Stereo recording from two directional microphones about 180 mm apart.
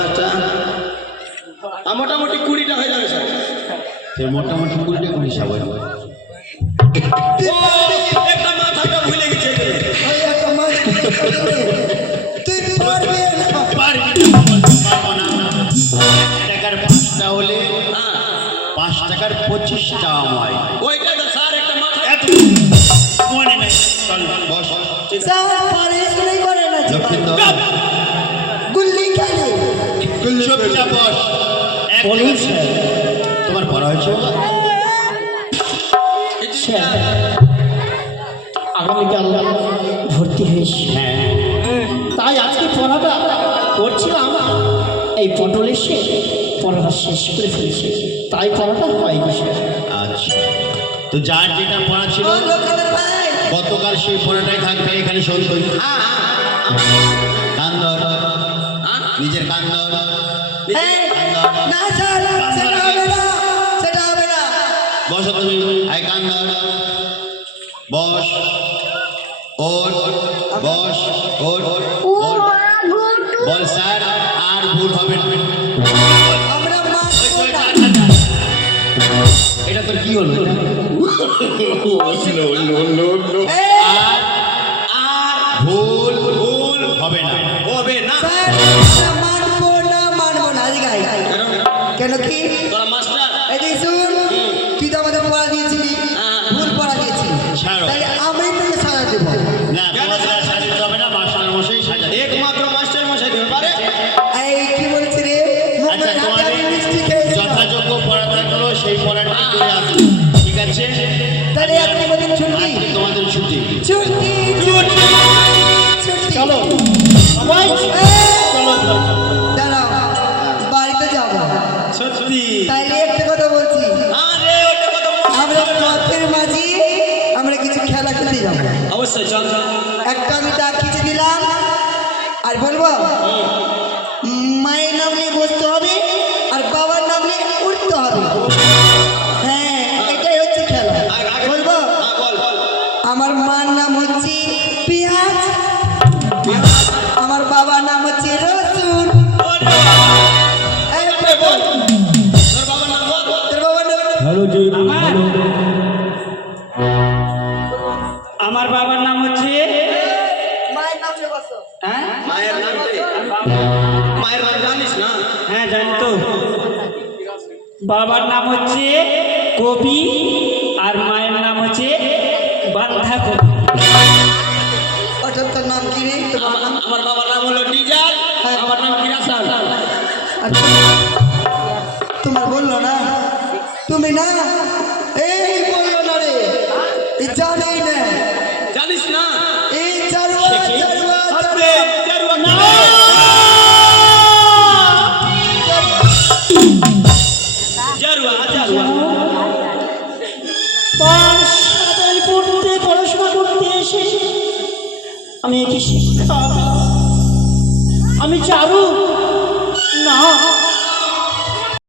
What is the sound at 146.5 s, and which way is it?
Music, 40° left (ahead or behind).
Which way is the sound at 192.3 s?
40° left (ahead or behind).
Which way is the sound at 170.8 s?
35° left (ahead or behind).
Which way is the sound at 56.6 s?
35° left (ahead or behind).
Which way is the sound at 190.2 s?
40° left (ahead or behind).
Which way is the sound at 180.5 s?
35° left (ahead or behind).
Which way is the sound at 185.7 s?
40° left (ahead or behind).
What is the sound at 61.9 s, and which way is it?
Music, 30° left (ahead or behind).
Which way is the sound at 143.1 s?
40° left (ahead or behind).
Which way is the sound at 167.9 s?
35° left (ahead or behind).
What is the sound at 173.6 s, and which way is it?
Music, 40° left (ahead or behind).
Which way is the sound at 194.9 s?
40° left (ahead or behind).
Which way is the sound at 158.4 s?
40° left (ahead or behind).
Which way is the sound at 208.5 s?
30° left (ahead or behind).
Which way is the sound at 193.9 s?
35° left (ahead or behind).